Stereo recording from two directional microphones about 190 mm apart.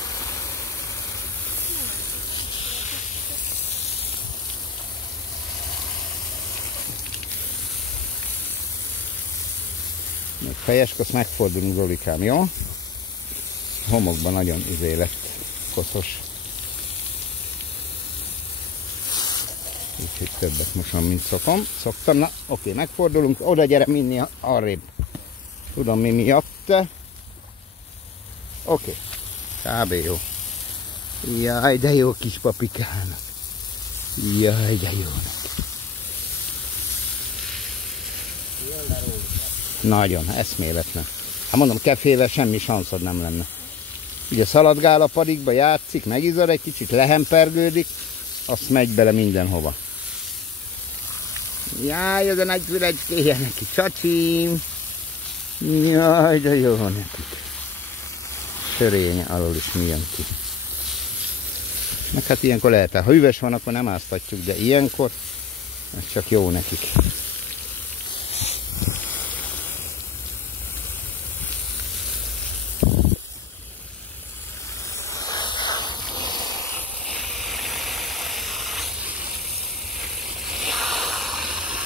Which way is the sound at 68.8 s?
10° left (ahead or behind).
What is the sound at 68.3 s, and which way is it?
Hiss, 35° left (ahead or behind).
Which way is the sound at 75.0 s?
15° left (ahead or behind).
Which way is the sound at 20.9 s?
50° left (ahead or behind).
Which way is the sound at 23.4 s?
40° left (ahead or behind).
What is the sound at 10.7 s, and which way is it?
Speech, 45° left (ahead or behind).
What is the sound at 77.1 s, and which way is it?
Steam, centre (ahead or behind).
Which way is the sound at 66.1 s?
25° left (ahead or behind).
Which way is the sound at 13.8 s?
50° left (ahead or behind).